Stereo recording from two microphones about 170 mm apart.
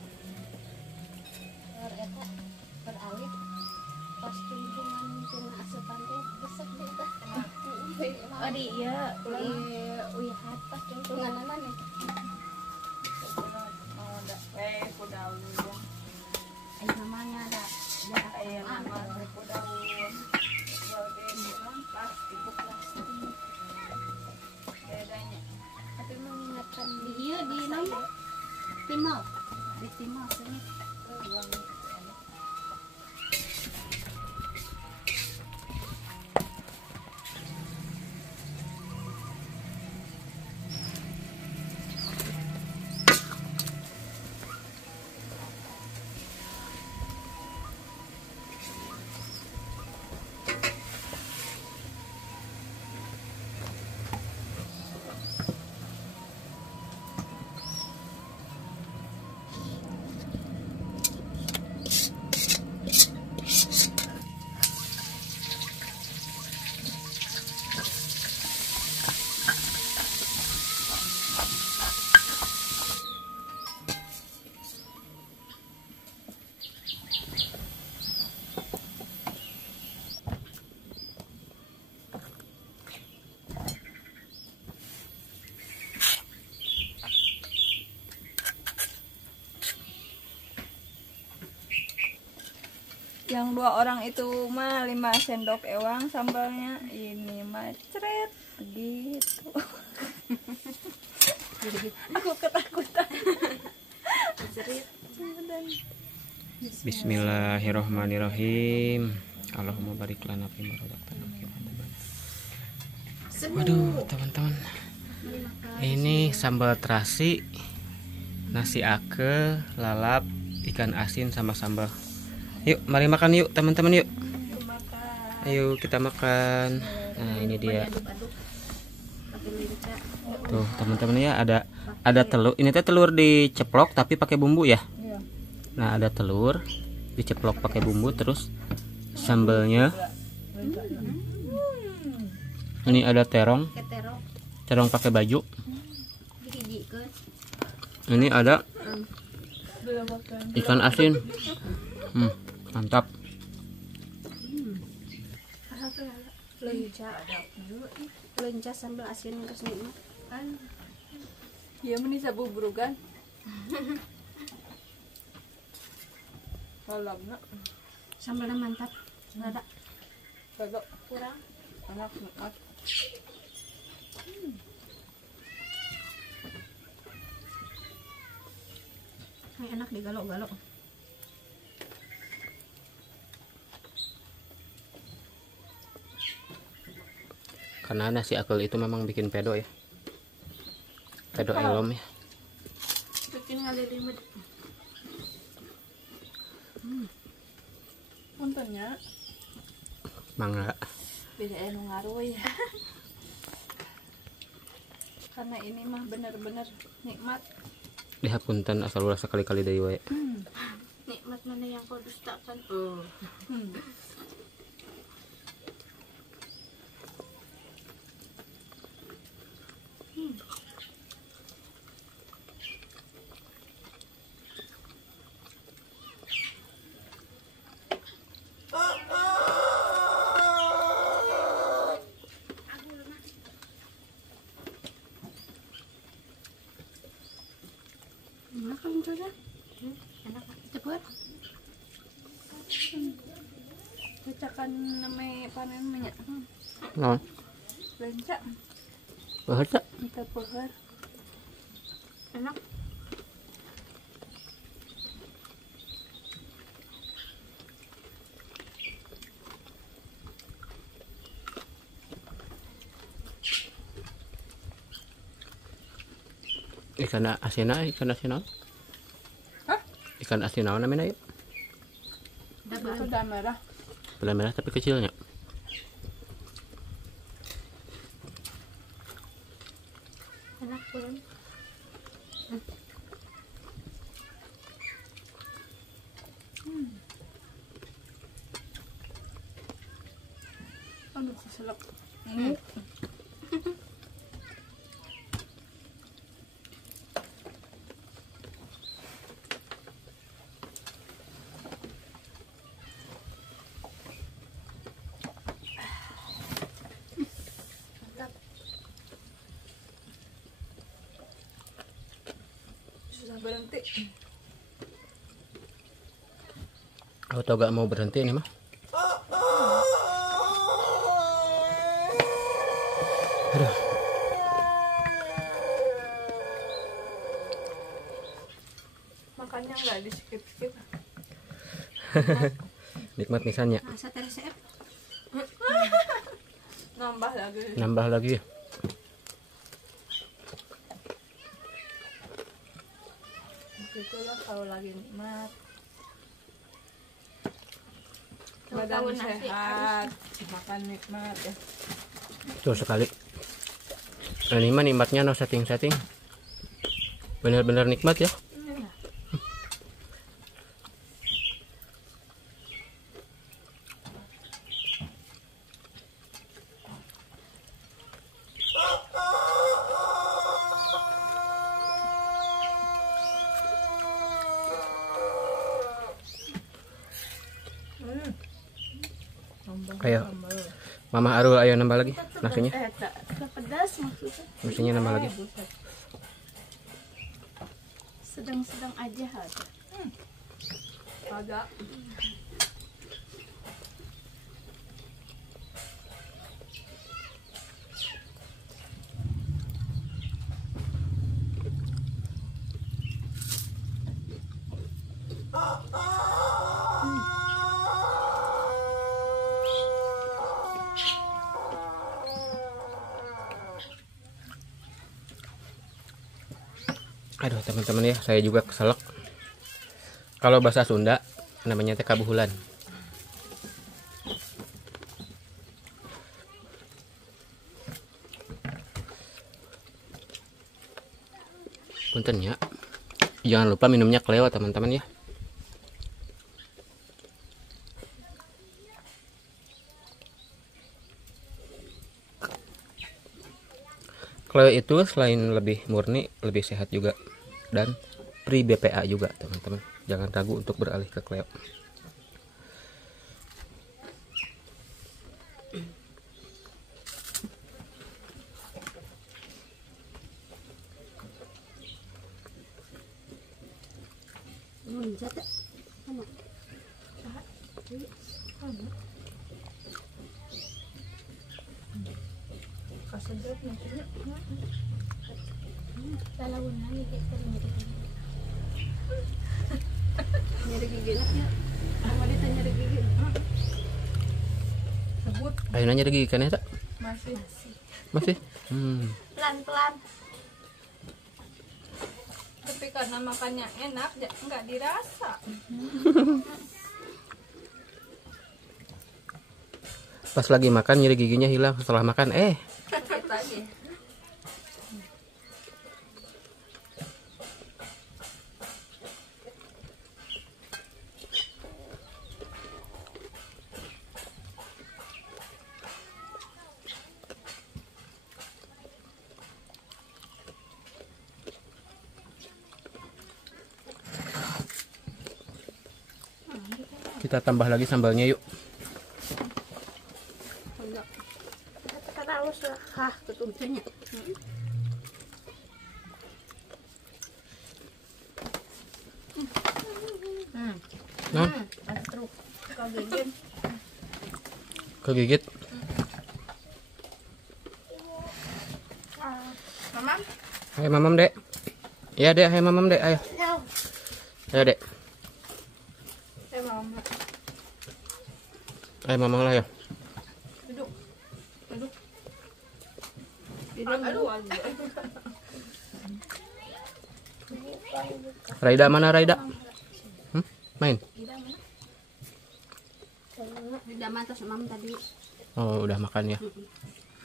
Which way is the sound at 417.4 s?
Centre (ahead or behind).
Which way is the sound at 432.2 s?
Centre (ahead or behind).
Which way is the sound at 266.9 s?
10° right (ahead or behind).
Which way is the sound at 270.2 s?
5° right (ahead or behind).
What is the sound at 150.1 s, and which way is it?
Speech, centre (ahead or behind).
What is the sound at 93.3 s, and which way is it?
Speech, centre (ahead or behind).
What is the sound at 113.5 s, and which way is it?
Speech, 5° left (ahead or behind).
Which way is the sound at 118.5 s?
Centre (ahead or behind).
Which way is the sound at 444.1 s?
10° right (ahead or behind).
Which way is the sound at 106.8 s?
5° left (ahead or behind).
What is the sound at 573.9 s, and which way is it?
Speech, 10° right (ahead or behind).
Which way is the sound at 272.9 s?
20° left (ahead or behind).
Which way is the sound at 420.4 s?
5° right (ahead or behind).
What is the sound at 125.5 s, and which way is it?
Speech, centre (ahead or behind).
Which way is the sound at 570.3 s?
15° right (ahead or behind).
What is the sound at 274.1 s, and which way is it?
Speech, 10° right (ahead or behind).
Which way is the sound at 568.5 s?
10° right (ahead or behind).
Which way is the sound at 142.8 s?
5° left (ahead or behind).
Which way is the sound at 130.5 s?
Centre (ahead or behind).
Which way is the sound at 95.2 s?
5° left (ahead or behind).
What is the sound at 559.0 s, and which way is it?
Speech, centre (ahead or behind).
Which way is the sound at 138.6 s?
Centre (ahead or behind).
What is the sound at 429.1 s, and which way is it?
Vehicle, 10° right (ahead or behind).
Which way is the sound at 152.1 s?
Centre (ahead or behind).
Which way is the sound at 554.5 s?
10° right (ahead or behind).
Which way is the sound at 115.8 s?
Centre (ahead or behind).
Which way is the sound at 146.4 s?
Centre (ahead or behind).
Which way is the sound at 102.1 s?
10° left (ahead or behind).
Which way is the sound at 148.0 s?
Centre (ahead or behind).